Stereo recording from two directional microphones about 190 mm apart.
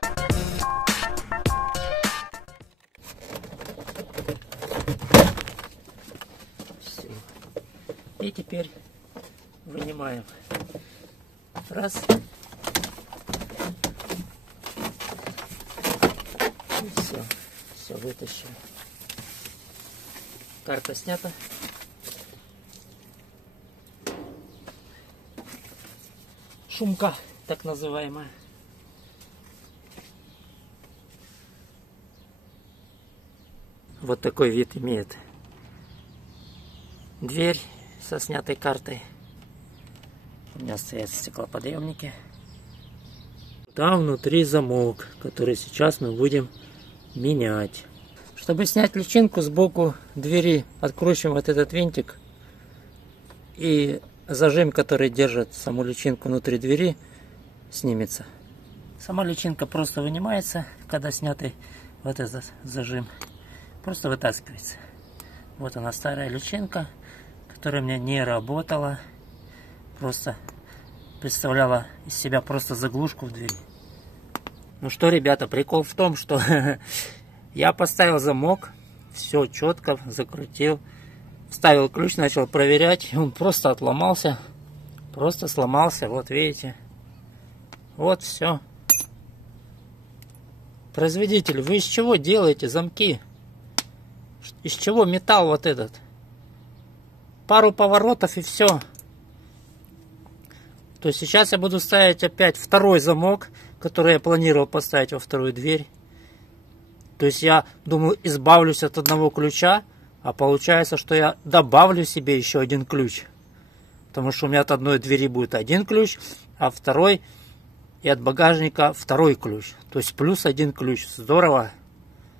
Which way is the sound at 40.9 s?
5° left (ahead or behind).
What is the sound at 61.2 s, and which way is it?
Speech, 10° left (ahead or behind).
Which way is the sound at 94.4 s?
20° left (ahead or behind).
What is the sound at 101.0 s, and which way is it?
Speech, 20° left (ahead or behind).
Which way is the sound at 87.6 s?
15° left (ahead or behind).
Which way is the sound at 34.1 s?
10° left (ahead or behind).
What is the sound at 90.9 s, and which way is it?
Speech, 20° left (ahead or behind).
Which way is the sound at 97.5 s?
20° left (ahead or behind).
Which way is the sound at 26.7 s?
25° left (ahead or behind).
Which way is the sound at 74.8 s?
10° left (ahead or behind).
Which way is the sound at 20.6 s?
30° left (ahead or behind).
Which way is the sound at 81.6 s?
10° left (ahead or behind).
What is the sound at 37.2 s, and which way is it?
Speech, 10° left (ahead or behind).